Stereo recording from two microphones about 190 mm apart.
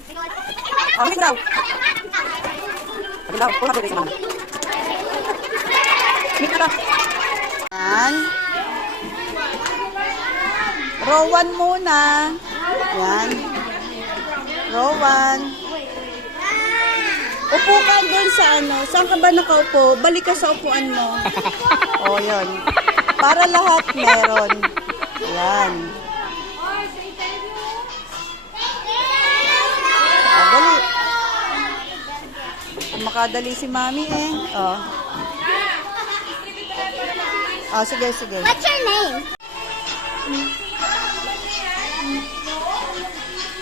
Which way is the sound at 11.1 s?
15° right (ahead or behind).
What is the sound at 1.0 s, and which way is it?
A woman's voice, 10° right (ahead or behind).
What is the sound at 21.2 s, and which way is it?
Speech, centre (ahead or behind).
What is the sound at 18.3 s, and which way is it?
A woman's voice, 35° right (ahead or behind).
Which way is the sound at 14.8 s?
15° right (ahead or behind).